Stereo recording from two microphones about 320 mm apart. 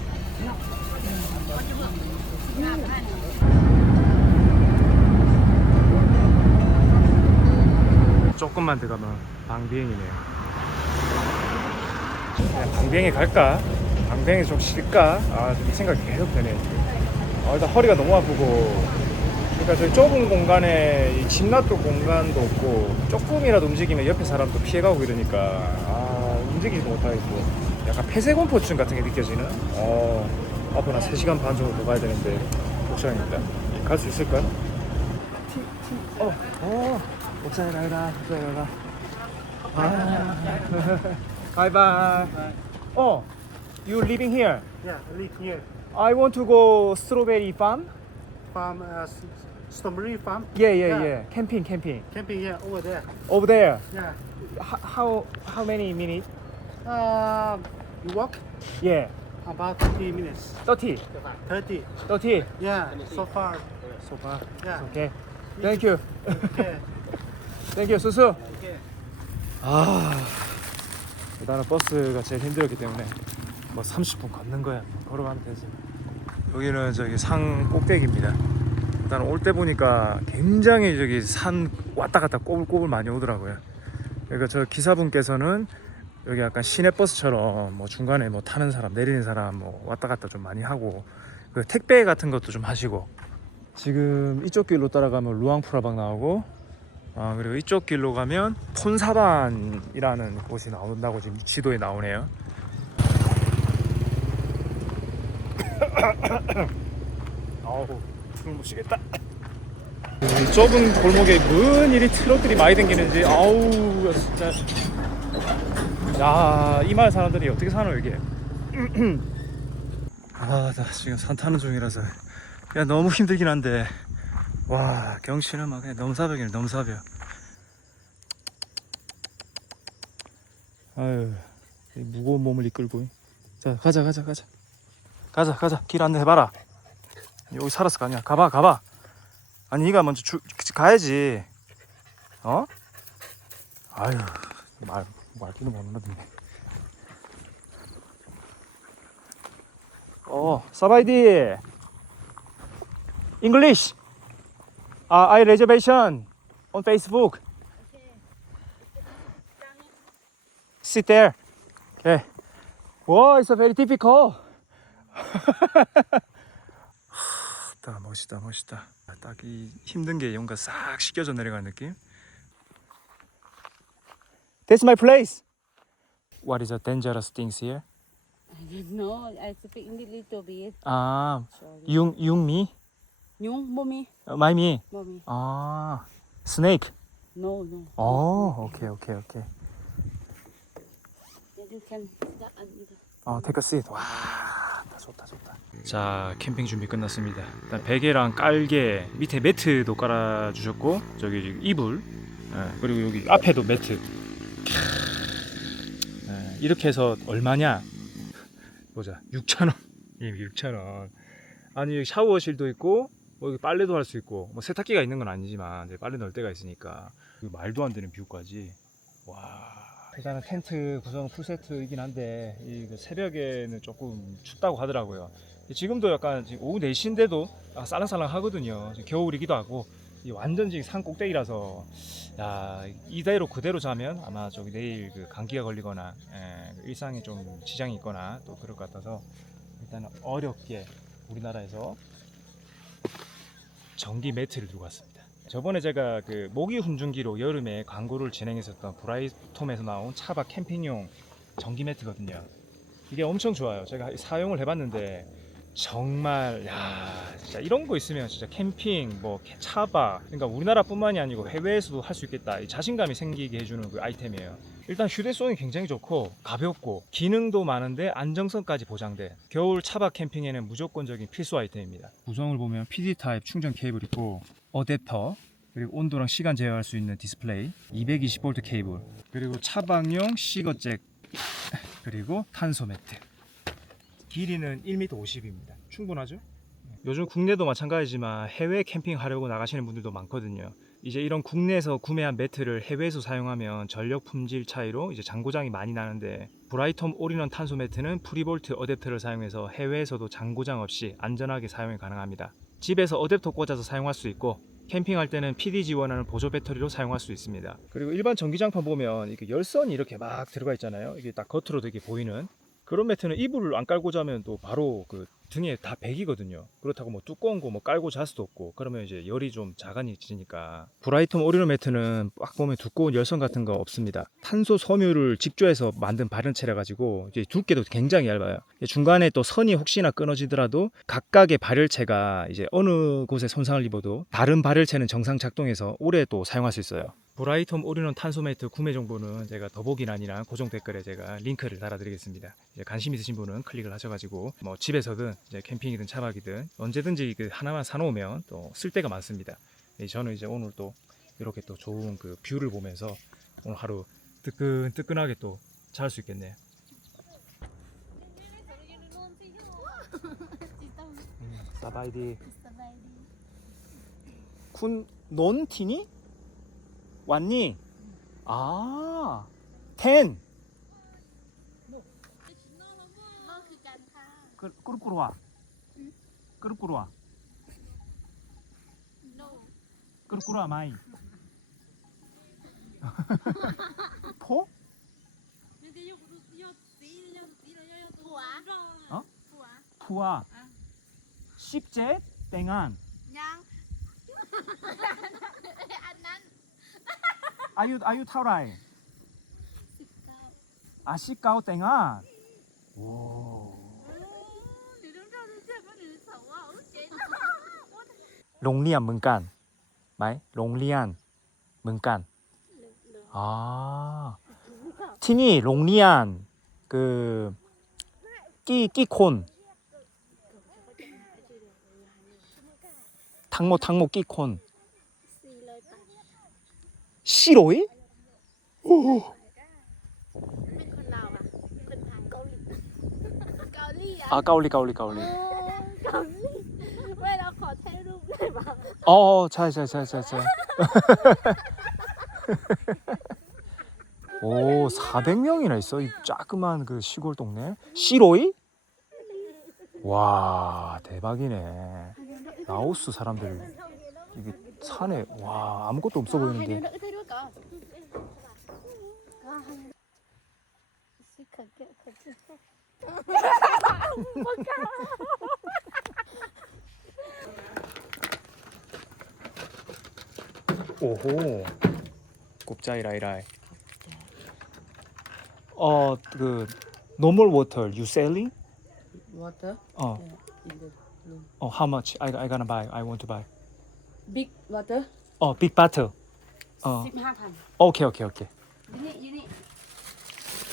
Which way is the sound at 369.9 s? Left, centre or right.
Centre.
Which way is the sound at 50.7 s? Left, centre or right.
Right.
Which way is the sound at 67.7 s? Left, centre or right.
Right.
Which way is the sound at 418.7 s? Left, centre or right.
Centre.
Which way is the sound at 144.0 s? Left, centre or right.
Centre.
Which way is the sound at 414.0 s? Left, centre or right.
Centre.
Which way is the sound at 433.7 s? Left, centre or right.
Centre.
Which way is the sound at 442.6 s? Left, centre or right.
Centre.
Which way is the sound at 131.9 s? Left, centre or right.
Right.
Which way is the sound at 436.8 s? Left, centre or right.
Centre.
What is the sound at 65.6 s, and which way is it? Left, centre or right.
Speech, centre.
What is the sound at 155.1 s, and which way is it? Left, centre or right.
Speech, centre.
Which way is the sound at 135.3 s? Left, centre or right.
Centre.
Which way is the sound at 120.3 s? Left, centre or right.
Centre.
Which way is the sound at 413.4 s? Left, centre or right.
Centre.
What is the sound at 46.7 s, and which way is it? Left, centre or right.
Speech, right.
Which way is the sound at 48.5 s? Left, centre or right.
Centre.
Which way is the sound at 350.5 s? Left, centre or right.
Centre.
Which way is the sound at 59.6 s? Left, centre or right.
Centre.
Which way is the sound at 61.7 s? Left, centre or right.
Right.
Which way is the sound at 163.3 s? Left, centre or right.
Centre.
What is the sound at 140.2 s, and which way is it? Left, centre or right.
Speech, centre.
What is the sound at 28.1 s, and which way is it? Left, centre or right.
Speech, centre.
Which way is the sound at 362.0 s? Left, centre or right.
Centre.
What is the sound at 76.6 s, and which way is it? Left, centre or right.
Speech, centre.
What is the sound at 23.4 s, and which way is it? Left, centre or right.
Speech, centre.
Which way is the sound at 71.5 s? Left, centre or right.
Centre.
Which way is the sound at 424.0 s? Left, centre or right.
Centre.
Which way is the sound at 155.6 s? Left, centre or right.
Centre.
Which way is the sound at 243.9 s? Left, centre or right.
Centre.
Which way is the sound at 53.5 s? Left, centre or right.
Right.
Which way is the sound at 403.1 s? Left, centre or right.
Left.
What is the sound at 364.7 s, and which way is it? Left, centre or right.
Speech, centre.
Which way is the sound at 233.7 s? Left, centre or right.
Centre.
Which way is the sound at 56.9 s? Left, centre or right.
Centre.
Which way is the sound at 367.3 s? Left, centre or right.
Centre.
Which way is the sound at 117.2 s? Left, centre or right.
Centre.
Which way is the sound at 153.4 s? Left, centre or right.
Centre.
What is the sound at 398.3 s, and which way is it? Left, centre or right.
Speech, left.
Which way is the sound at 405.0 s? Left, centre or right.
Centre.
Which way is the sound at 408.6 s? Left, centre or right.
Centre.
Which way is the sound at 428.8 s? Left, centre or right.
Centre.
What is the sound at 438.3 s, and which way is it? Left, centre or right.
Speech, centre.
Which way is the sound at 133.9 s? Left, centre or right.
Right.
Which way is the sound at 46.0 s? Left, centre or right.
Centre.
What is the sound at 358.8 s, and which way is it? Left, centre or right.
Music, right.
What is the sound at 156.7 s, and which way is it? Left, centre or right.
Speech, centre.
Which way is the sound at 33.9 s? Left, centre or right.
Centre.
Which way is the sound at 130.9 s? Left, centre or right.
Centre.